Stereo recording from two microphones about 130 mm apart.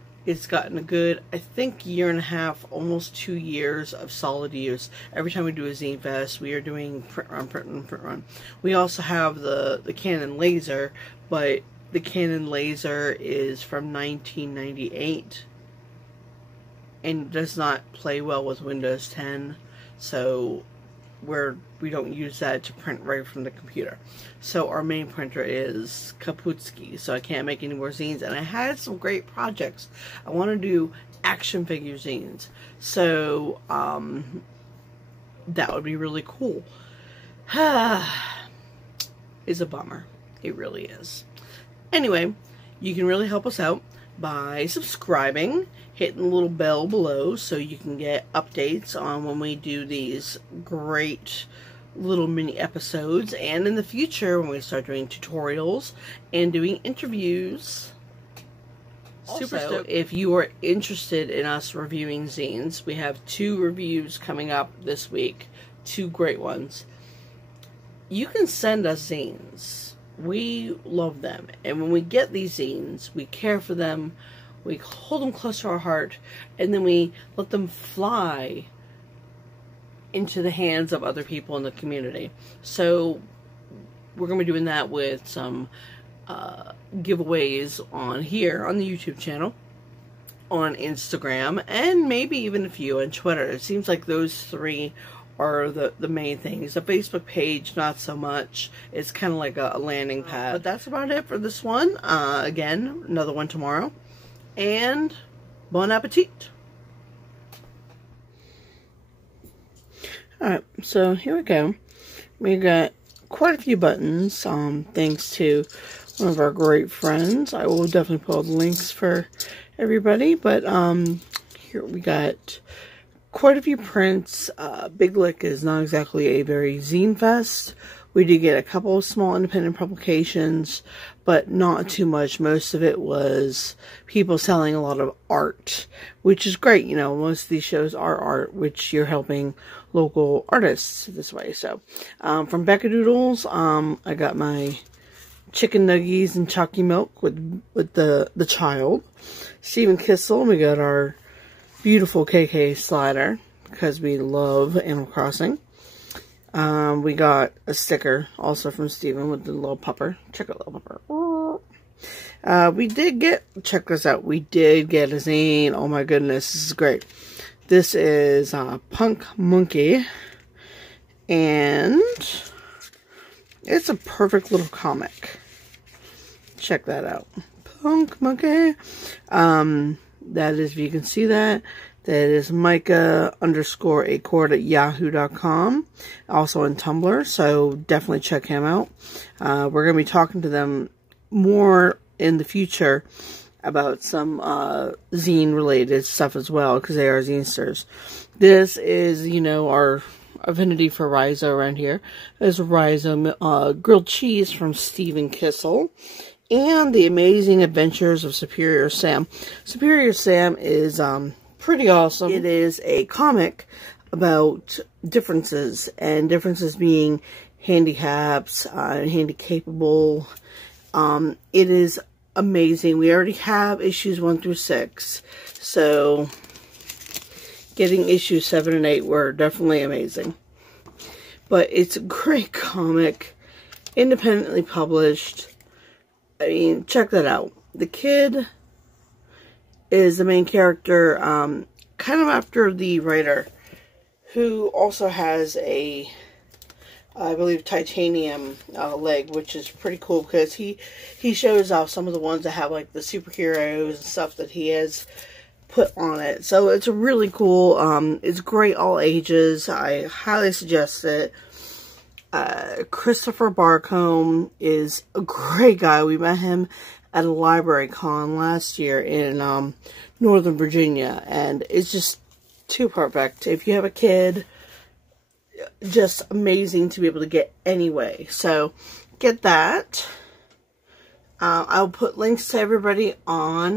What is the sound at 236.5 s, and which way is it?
Speech, 10° right (ahead or behind).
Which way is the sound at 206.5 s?
40° right (ahead or behind).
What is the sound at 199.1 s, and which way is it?
Speech, 35° right (ahead or behind).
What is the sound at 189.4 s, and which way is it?
Speech, 20° right (ahead or behind).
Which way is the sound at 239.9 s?
15° right (ahead or behind).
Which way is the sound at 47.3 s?
Centre (ahead or behind).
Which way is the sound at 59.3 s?
5° left (ahead or behind).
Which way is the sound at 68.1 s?
5° left (ahead or behind).